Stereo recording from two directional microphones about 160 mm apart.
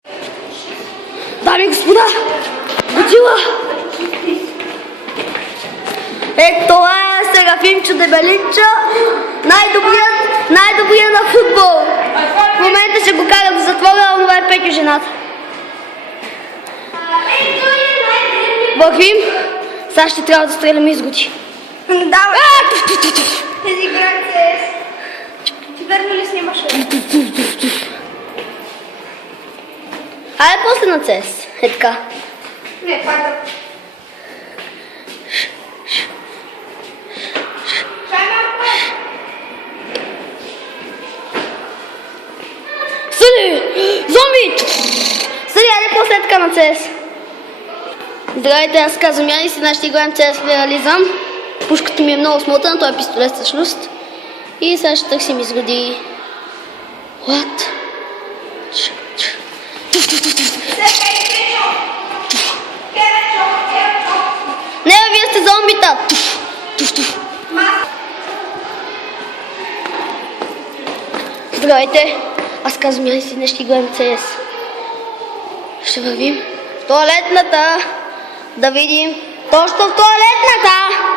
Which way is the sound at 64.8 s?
5° left (ahead or behind).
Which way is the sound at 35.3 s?
5° left (ahead or behind).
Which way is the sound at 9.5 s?
15° left (ahead or behind).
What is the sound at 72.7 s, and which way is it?
A woman's voice, centre (ahead or behind).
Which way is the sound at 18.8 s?
5° left (ahead or behind).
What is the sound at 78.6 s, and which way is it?
A woman's voice, 15° left (ahead or behind).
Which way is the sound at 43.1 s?
5° left (ahead or behind).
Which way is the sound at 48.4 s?
Centre (ahead or behind).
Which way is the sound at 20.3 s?
5° left (ahead or behind).